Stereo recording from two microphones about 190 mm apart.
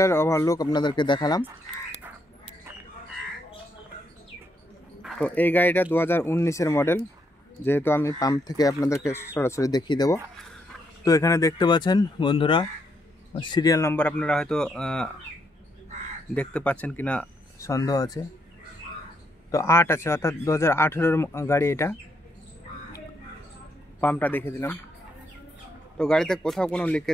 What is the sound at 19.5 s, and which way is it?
Speech, 15° left (ahead or behind).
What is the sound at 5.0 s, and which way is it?
Speech, 5° left (ahead or behind).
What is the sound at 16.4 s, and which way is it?
Speech, 5° left (ahead or behind).